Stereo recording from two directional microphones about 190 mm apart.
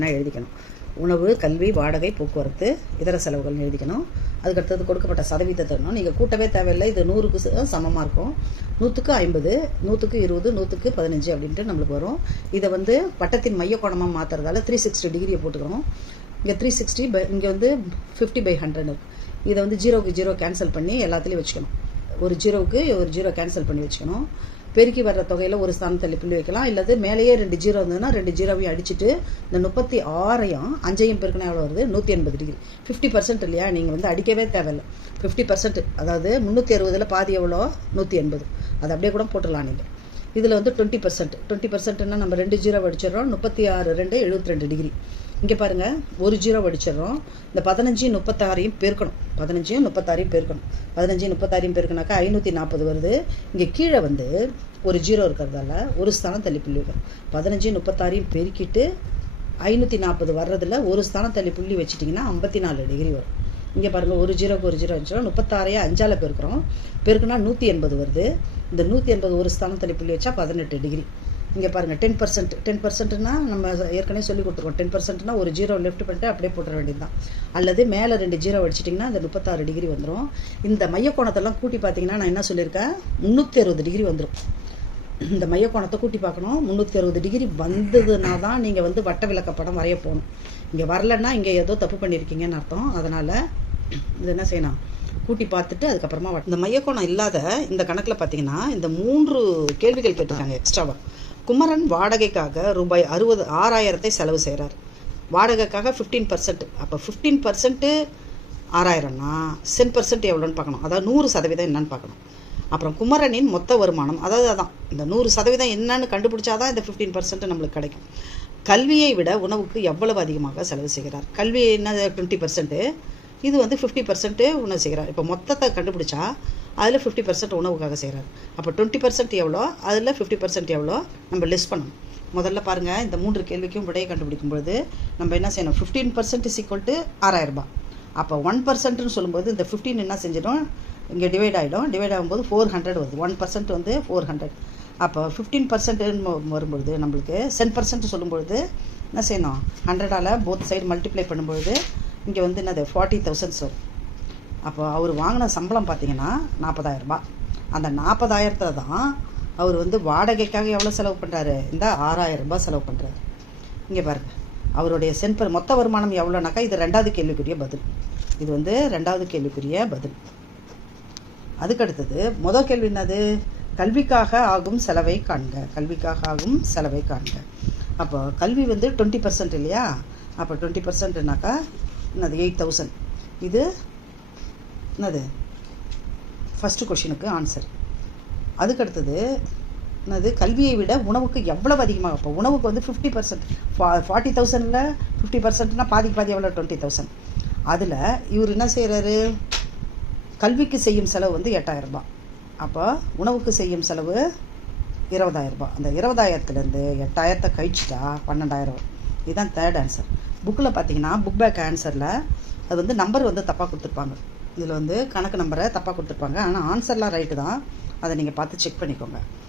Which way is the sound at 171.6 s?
5° left (ahead or behind).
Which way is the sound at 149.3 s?
10° left (ahead or behind).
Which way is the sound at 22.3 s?
25° left (ahead or behind).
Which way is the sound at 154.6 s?
10° left (ahead or behind).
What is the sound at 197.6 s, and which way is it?
Speech, 10° left (ahead or behind).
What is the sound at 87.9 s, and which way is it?
Speech, 30° left (ahead or behind).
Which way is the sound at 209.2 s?
10° left (ahead or behind).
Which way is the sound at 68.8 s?
30° left (ahead or behind).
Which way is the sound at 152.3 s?
10° left (ahead or behind).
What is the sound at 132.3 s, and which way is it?
Speech, centre (ahead or behind).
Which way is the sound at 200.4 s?
15° left (ahead or behind).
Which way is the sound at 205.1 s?
10° left (ahead or behind).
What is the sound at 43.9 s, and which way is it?
A woman's voice, 25° left (ahead or behind).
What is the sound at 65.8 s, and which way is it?
Speech, 30° left (ahead or behind).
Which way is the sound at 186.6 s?
10° left (ahead or behind).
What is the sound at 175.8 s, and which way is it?
A woman's voice, 5° left (ahead or behind).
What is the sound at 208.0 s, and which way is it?
A man's voice, 25° left (ahead or behind).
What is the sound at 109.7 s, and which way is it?
Speech, centre (ahead or behind).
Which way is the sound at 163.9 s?
10° left (ahead or behind).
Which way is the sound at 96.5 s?
Centre (ahead or behind).